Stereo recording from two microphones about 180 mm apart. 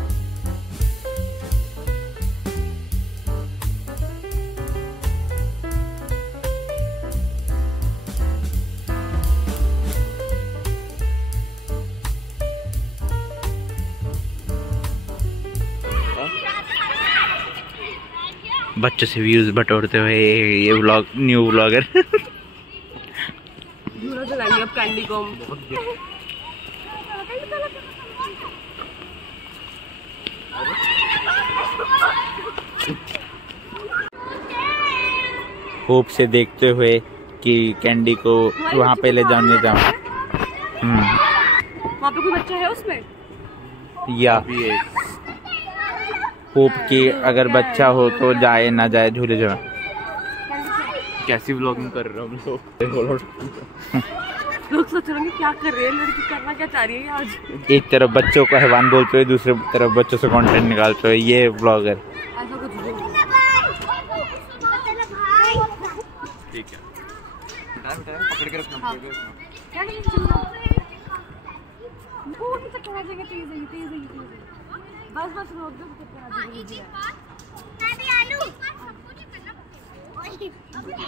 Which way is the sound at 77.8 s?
50° right (ahead or behind).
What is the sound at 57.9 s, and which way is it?
Speech, 15° right (ahead or behind).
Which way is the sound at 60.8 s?
15° right (ahead or behind).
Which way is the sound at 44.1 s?
20° right (ahead or behind).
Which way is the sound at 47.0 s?
20° right (ahead or behind).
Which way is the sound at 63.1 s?
85° right.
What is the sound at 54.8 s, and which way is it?
Speech, 25° right (ahead or behind).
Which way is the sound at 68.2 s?
90° right.